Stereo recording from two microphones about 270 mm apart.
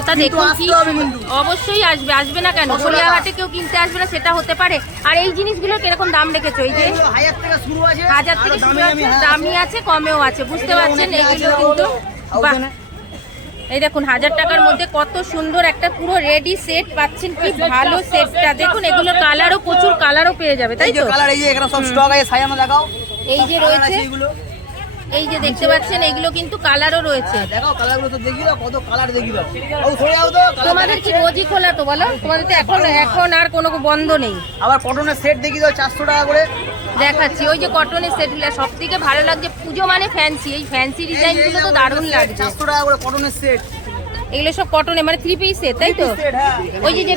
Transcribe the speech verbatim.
তা দেখুন কি অবশ্যই আসবে, আসবে না কেন? গড়িয়াহাটে কেউ কিনতে আসবে না সেটা হতে পারে? আর এই জিনিসগুলো কিরকম দাম রেখেছো? এই যে হাজার থেকে শুরু আছে, দামি আছে, কমেও আছে, বুঝতে পারছেন? এগুলো কিন্তু বাহ, এই দেখুন হাজার টাকার মধ্যে কত সুন্দর একটা পুরো রেডি সেট পাচ্ছেন। কি ভালো সেটটা দেখুন, এগুলো কালারও প্রচুর কালারও পেয়ে যাবে, তাই তো? কালার এই যে এখানে সব স্টক আছে, ছায়া দেখাও। এই যে রয়েছে, এই যে দেখতে পাচ্ছেন এগুলো কিন্তু কালারও রয়েছে। দেখো কালারগুলো তো দেখি দাও, কত কালার দেখি দাও। ও সরে যাও তো। তোমাদের কি রোজই খোলা তো বলো? তোমাদের তো এখন এখন আর কোনো বন্ধ নেই। আবার কটনের সেট দেখি দাও চারশো টাকা করে দেখাচ্ছি। ওই যে কটনের সেটগুলো সবথেকে ভালো লাগছে, পুজো মানে ফ্যান্সি, এই ফ্যান্সি ডিজাইনগুলো তো দারুণ লাগছে। চারশো টাকা করে কটনের সেট, এগুলো সব কটনে মানে থ্রি পিস সেট, তাই তো? ওই যে যে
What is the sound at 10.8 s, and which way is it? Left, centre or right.
Speech, left.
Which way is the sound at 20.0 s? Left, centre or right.
Centre.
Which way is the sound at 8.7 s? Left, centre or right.
Left.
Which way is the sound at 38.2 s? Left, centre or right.
Centre.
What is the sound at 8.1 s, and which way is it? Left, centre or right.
Speech, centre.